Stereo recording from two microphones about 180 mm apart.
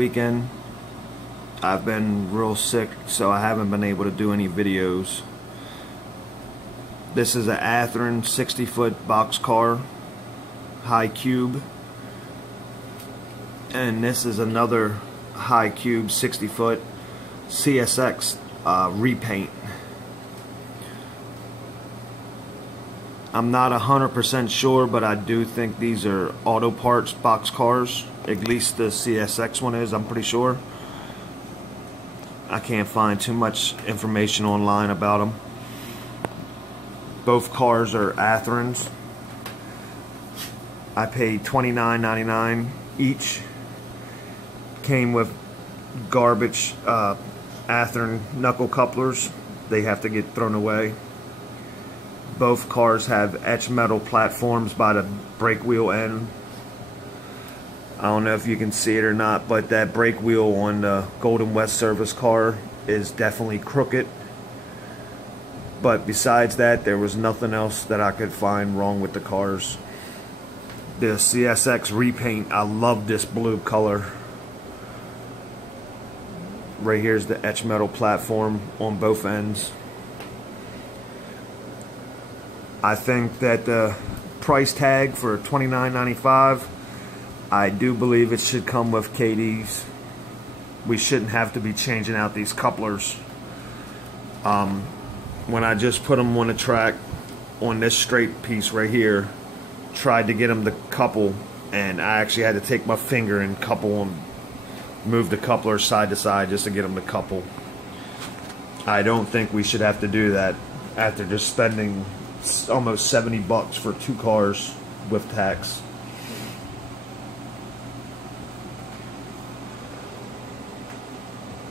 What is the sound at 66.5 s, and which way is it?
Speech, 5° left (ahead or behind).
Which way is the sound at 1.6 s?
5° left (ahead or behind).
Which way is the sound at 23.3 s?
5° left (ahead or behind).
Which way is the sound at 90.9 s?
10° left (ahead or behind).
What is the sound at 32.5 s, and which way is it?
A man's voice, centre (ahead or behind).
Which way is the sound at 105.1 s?
5° right (ahead or behind).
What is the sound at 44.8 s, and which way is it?
Speech, 10° left (ahead or behind).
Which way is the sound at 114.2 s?
15° left (ahead or behind).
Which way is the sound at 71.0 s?
10° left (ahead or behind).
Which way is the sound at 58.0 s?
5° left (ahead or behind).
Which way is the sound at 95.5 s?
10° right (ahead or behind).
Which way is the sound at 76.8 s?
5° left (ahead or behind).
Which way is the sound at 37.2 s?
5° left (ahead or behind).